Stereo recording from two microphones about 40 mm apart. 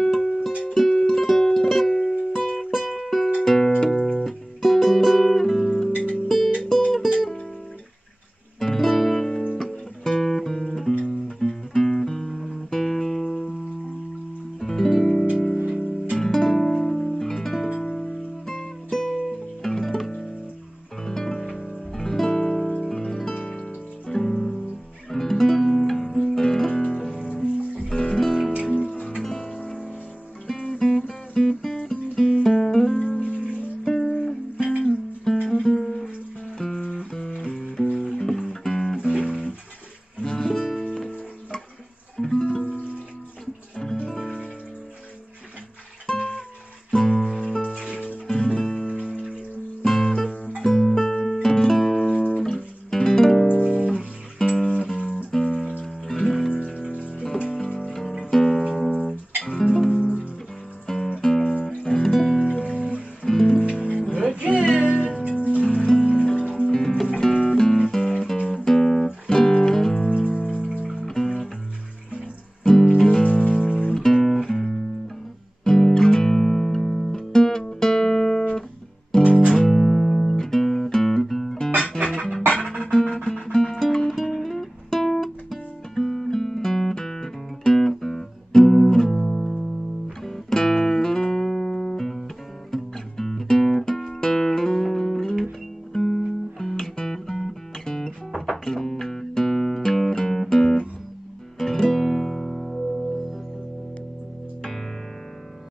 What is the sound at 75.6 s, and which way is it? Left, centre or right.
Music, centre.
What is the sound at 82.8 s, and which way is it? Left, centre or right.
Guitar, centre.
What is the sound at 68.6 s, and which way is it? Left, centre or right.
Music, centre.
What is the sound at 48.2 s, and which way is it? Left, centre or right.
Music, left.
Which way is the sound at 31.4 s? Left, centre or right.
Centre.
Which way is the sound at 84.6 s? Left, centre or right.
Centre.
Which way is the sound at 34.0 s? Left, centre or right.
Centre.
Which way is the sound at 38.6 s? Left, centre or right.
Centre.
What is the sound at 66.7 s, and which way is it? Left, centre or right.
Music, left.